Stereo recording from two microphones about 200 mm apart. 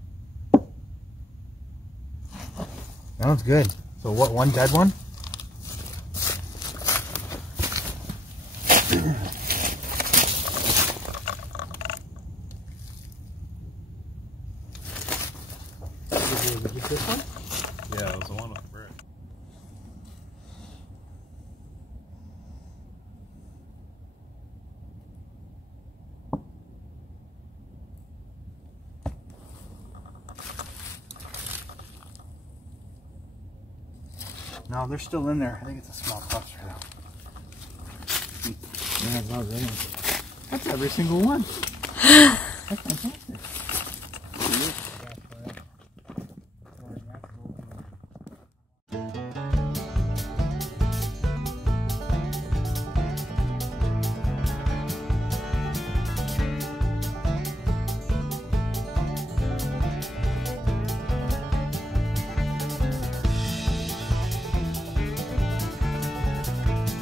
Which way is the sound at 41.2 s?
10° left (ahead or behind).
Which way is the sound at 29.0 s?
Centre (ahead or behind).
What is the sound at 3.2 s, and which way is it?
Speech, 15° left (ahead or behind).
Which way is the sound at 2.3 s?
Centre (ahead or behind).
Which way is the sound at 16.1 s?
15° left (ahead or behind).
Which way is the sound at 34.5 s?
Centre (ahead or behind).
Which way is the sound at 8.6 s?
40° right (ahead or behind).